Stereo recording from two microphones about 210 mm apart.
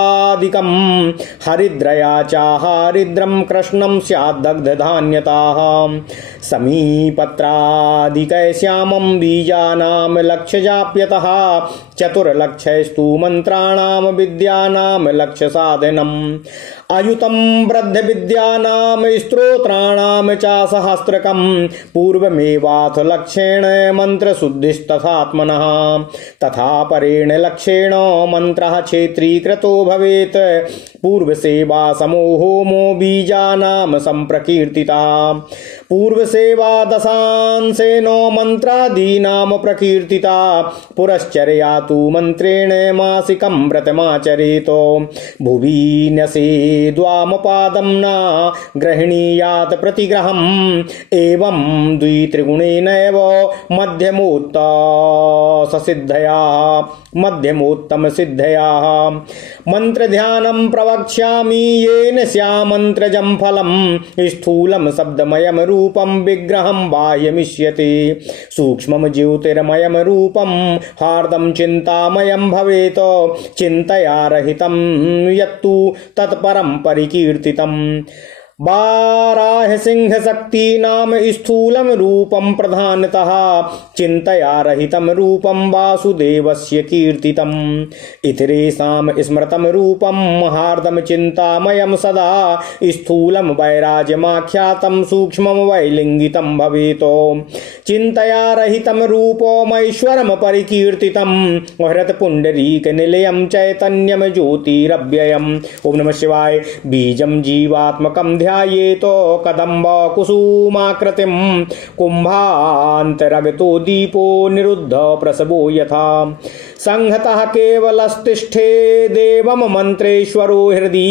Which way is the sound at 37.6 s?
20° right (ahead or behind).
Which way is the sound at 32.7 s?
20° right (ahead or behind).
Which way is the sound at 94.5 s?
20° right (ahead or behind).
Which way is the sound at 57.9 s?
20° right (ahead or behind).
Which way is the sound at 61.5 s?
20° right (ahead or behind).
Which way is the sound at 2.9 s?
20° right (ahead or behind).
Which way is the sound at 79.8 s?
15° right (ahead or behind).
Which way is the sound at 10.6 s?
20° right (ahead or behind).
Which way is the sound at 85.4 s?
20° right (ahead or behind).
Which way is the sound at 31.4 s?
20° right (ahead or behind).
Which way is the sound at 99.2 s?
20° right (ahead or behind).